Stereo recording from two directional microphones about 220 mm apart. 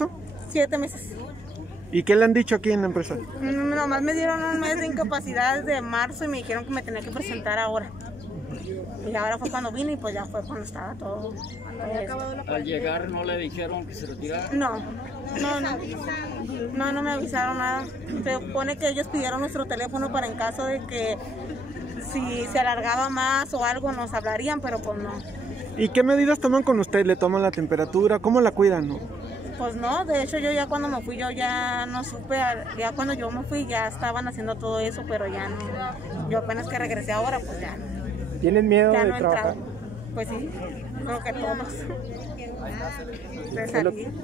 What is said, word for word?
Siete meses. ¿Y qué le han dicho aquí en la empresa? Nomás me dieron un mes de incapacidad de marzo y me dijeron que me tenía que presentar ahora. Y ahora fue cuando vine y pues ya fue cuando estaba todo. Al llegar no le dijeron que se retirara. No, no, no, no, no me avisaron nada. Se supone que ellos pidieron nuestro teléfono para en caso de que si se alargaba más o algo nos hablarían, pero pues no. ¿Y qué medidas toman con usted? ¿Le toman la temperatura? ¿Cómo la cuidan? ¿No? Pues no, de hecho yo ya cuando me fui yo ya no supe, ya cuando yo me fui ya estaban haciendo todo eso, pero ya no, yo apenas que regresé ahora pues ya no. ¿Tienen miedo ya de no trabajar? Pues sí, creo que todos. De salir.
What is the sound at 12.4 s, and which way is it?
Speech, 50° left (ahead or behind).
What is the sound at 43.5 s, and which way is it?
Speech, 5° right (ahead or behind).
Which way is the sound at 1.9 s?
5° right (ahead or behind).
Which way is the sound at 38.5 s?
55° right (ahead or behind).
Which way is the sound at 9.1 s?
10° right (ahead or behind).